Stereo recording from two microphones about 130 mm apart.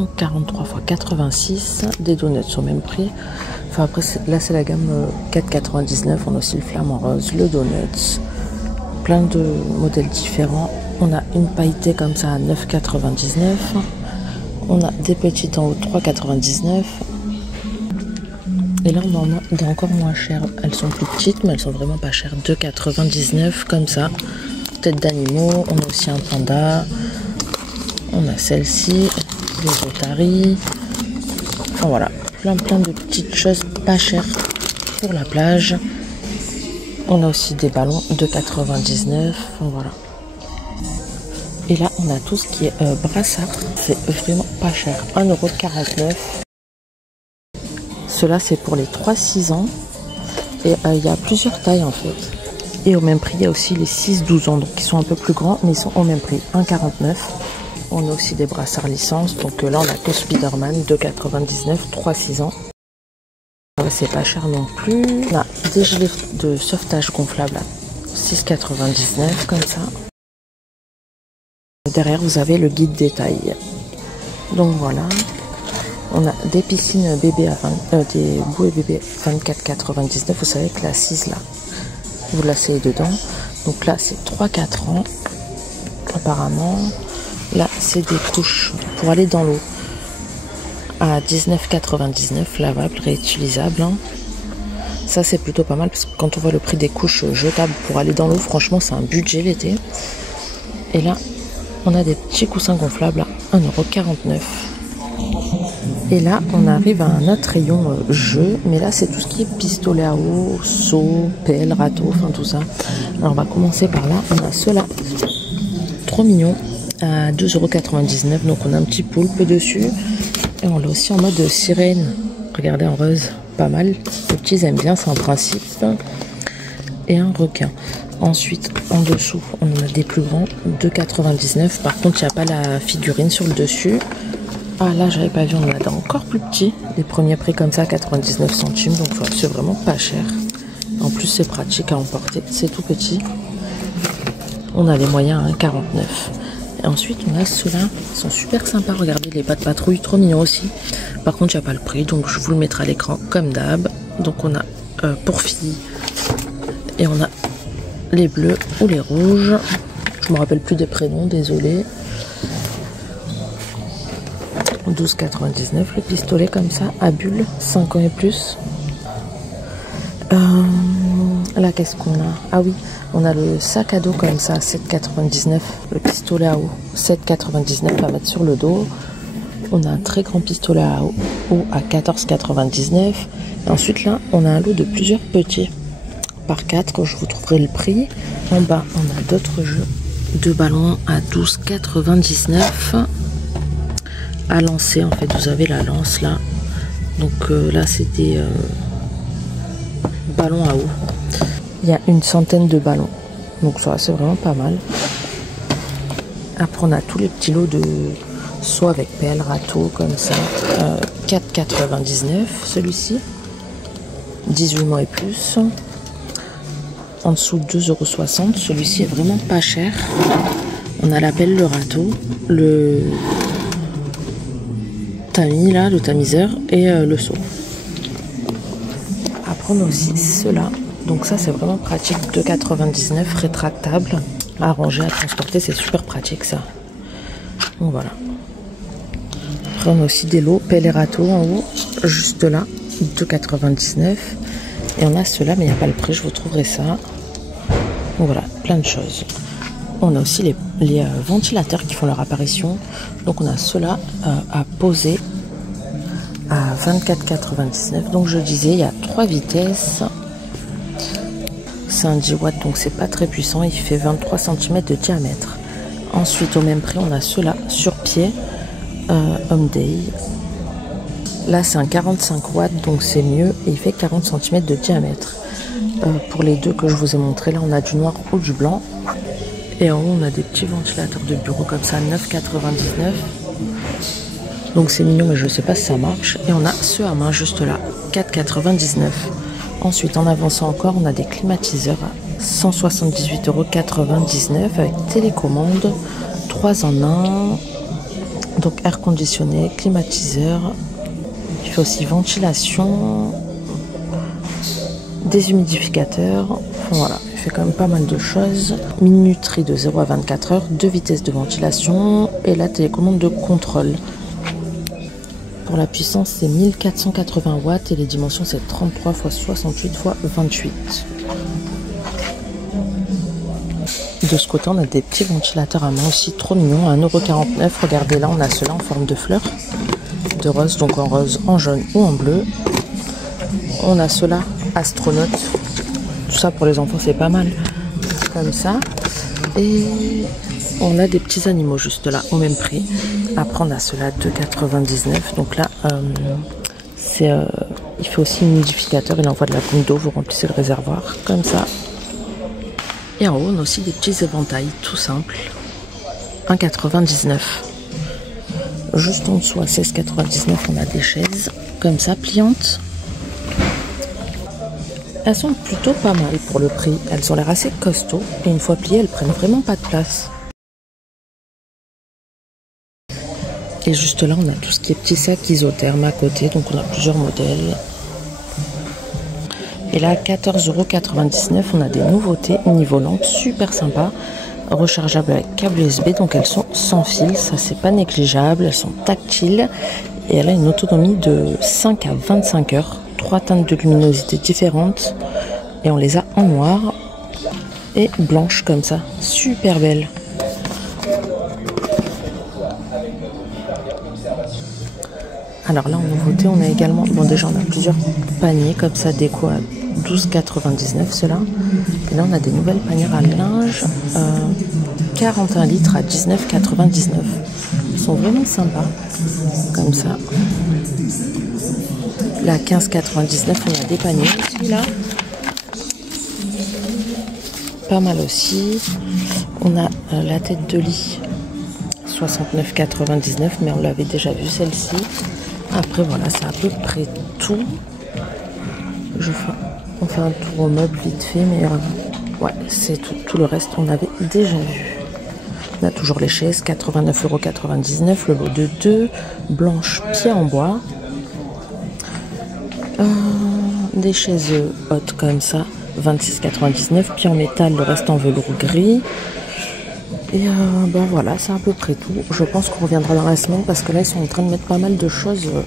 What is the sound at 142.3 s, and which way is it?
Speech, 25° right (ahead or behind).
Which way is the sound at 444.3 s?
25° right (ahead or behind).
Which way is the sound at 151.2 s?
5° right (ahead or behind).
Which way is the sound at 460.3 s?
15° right (ahead or behind).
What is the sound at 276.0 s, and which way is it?
Speech, 5° left (ahead or behind).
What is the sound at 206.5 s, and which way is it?
Speech, centre (ahead or behind).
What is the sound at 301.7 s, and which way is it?
Speech, 5° left (ahead or behind).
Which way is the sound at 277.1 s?
10° right (ahead or behind).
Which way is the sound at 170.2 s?
25° right (ahead or behind).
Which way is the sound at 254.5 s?
5° right (ahead or behind).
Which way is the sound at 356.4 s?
20° right (ahead or behind).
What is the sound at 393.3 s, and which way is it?
Speech, 15° right (ahead or behind).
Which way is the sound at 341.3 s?
10° left (ahead or behind).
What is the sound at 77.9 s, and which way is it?
Speech, 20° right (ahead or behind).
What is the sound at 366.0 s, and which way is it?
Speech, 25° right (ahead or behind).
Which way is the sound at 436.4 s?
15° right (ahead or behind).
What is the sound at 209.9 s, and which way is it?
Speech, 15° right (ahead or behind).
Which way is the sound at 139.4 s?
Centre (ahead or behind).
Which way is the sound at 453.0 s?
5° right (ahead or behind).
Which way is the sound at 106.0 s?
15° right (ahead or behind).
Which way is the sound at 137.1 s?
20° right (ahead or behind).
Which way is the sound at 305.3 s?
10° right (ahead or behind).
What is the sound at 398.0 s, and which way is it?
Speech, 15° right (ahead or behind).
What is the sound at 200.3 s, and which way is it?
A woman's voice, 10° right (ahead or behind).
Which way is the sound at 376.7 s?
55° right (ahead or behind).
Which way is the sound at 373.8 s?
55° right (ahead or behind).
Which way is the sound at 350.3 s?
15° right (ahead or behind).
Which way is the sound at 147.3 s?
10° left (ahead or behind).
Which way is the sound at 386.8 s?
20° right (ahead or behind).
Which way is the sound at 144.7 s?
10° right (ahead or behind).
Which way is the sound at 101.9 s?
5° right (ahead or behind).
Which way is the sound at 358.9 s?
25° right (ahead or behind).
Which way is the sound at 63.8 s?
15° right (ahead or behind).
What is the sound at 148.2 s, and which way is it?
Speech, 20° left (ahead or behind).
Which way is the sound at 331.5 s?
30° right (ahead or behind).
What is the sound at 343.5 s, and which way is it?
Speech, 15° right (ahead or behind).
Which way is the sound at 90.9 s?
10° right (ahead or behind).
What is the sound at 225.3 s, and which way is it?
Speech, centre (ahead or behind).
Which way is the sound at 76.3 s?
15° right (ahead or behind).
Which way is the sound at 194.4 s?
15° right (ahead or behind).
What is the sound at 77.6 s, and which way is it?
Speech, 10° right (ahead or behind).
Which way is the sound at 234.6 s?
5° right (ahead or behind).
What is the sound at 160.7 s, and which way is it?
Speech, 40° left (ahead or behind).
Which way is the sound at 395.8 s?
20° right (ahead or behind).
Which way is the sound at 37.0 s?
5° left (ahead or behind).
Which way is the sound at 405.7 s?
5° right (ahead or behind).